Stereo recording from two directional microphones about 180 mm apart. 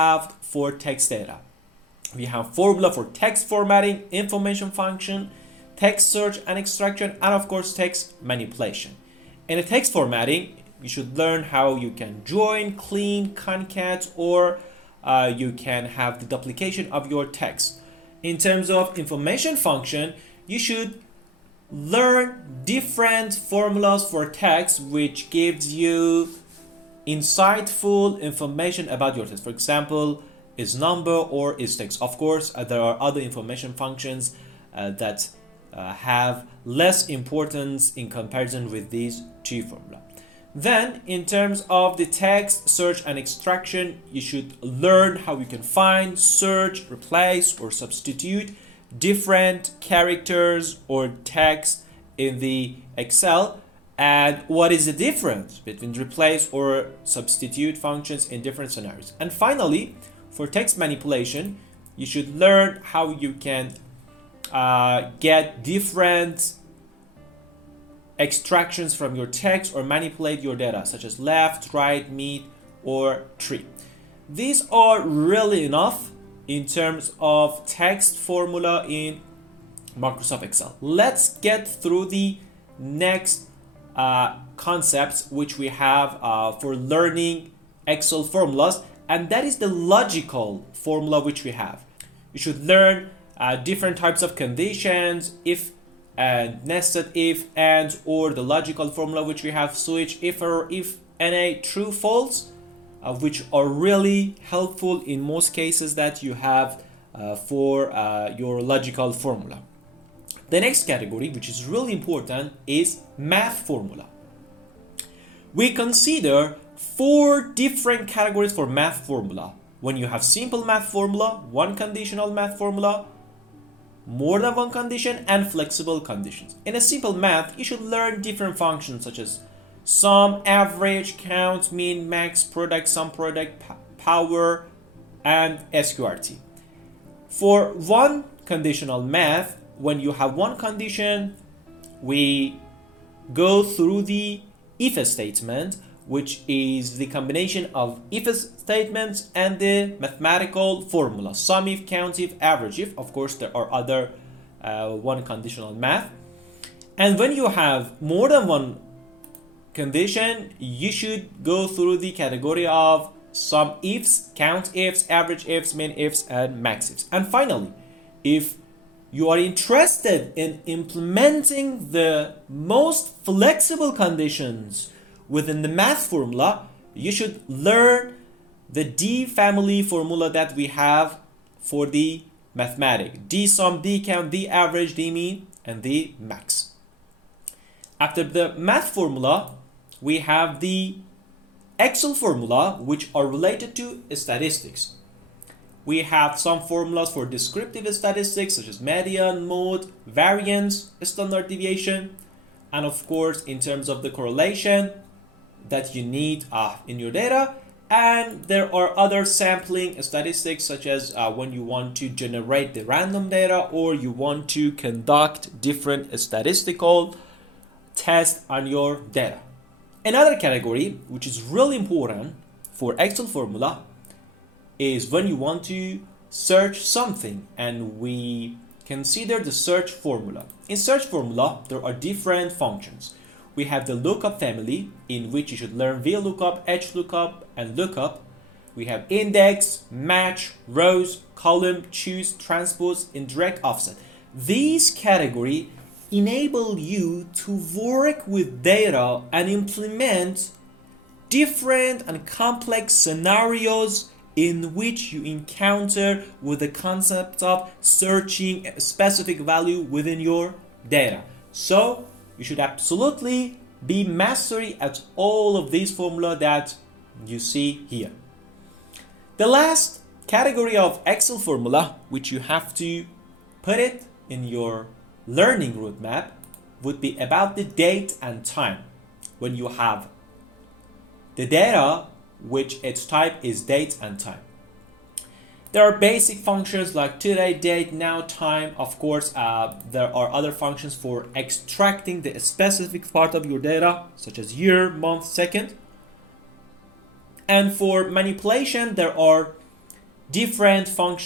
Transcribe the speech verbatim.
have for text data. We have formula for text formatting, information function, text search and extraction, and of course text manipulation. In the text formatting, you should learn how you can join, clean, concat, or uh, you can have the duplication of your text. In terms of information function, you should learn different formulas for text which gives you insightful information about your text. For example, is number or is text. Of course, uh, there are other information functions uh, that uh, have less importance in comparison with these two formula. Then, in terms of the text search and extraction, you should learn how you can find, search, replace, or substitute different characters or text in the Excel, and what is the difference between replace or substitute functions in different scenarios. And finally, for text manipulation, you should learn how you can uh, get different extractions from your text or manipulate your data, such as left, right, mid, or tree. These are really enough in terms of text formula in Microsoft Excel. Let's get through the next uh, concepts which we have uh, for learning Excel formulas, and that is the logical formula which we have. You should learn uh, different types of conditions, if and nested if, and, or the logical formula which we have, switch, if, or if, na, true, false, uh, which are really helpful in most cases that you have uh, for uh, your logical formula. The next category, which is really important, is math formula. We consider four different categories for math formula. When you have simple math formula, one conditional math formula, more than one condition, and flexible conditions. In a simple math, you should learn different functions such as sum, average, count, mean, max, product, sum product, power, and S Q R T. For one conditional math, when you have one condition, we go through the if statement, which is the combination of if statements and the mathematical formula, sum if, count if, average if. Of course, there are other uh, one conditional math. And when you have more than one condition, you should go through the category of sum ifs, count ifs, average ifs, min ifs, and max ifs. And finally, if You are interested in implementing the most flexible conditions within the math formula, you should learn the D family formula that we have for the mathematics. D sum, D count, D average, D mean, and D max. After the math formula, we have the Excel formula, which are related to statistics. We have some formulas for descriptive statistics such as median, mode, variance, standard deviation, and of course in terms of the correlation that you need uh, in your data. And there are other sampling statistics such as uh, when you want to generate the random data or you want to conduct different statistical tests on your data. Another category which is really important for Excel formula is when you want to search something, and we consider the search formula. In search formula, there are different functions. We have the lookup family, in which you should learn VLOOKUP, HLOOKUP, and lookup. We have index, match, rows, column, choose, transpose, indirect offset. These categories enable you to work with data and implement different and complex scenarios in which you encounter with the concept of searching a specific value within your data. So you should absolutely be mastery at all of these formulas that you see here. The last category of Excel formula, which you have to put it in your learning roadmap, would be about the date and time. When you have the data, which its type is date and time. There are basic functions like today, date, now, time. Of course, uh, there are other functions for extracting the specific part of your data, such as year, month, second. And for manipulation, there are different functions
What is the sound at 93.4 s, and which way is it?
Speech, 40° right (ahead or behind).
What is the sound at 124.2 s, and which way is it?
Speech, 35° right (ahead or behind).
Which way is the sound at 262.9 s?
35° right (ahead or behind).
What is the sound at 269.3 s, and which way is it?
A woman's voice, 35° right (ahead or behind).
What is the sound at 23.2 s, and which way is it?
Speech, 45° right (ahead or behind).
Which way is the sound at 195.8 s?
40° right (ahead or behind).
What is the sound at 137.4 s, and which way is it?
Speech, 40° right (ahead or behind).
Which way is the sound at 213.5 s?
45° right (ahead or behind).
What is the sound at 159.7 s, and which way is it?
Speech, 40° right (ahead or behind).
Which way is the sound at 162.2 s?
35° right (ahead or behind).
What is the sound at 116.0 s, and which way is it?
Speech, 35° right (ahead or behind).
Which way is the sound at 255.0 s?
35° right (ahead or behind).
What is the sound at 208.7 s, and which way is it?
Speech, 45° right (ahead or behind).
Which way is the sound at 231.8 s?
40° right (ahead or behind).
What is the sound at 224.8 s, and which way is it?
Speech, 35° right (ahead or behind).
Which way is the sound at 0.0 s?
35° right (ahead or behind).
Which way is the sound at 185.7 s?
40° right (ahead or behind).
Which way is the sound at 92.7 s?
35° right (ahead or behind).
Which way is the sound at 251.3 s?
40° right (ahead or behind).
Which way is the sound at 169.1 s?
35° right (ahead or behind).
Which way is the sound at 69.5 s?
40° right (ahead or behind).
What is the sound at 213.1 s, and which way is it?
Speech, 55° right (ahead or behind).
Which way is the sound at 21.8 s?
40° right (ahead or behind).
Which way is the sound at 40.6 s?
45° right (ahead or behind).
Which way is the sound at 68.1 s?
40° right (ahead or behind).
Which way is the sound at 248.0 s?
40° right (ahead or behind).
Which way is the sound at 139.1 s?
35° right (ahead or behind).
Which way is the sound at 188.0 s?
40° right (ahead or behind).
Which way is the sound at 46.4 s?
35° right (ahead or behind).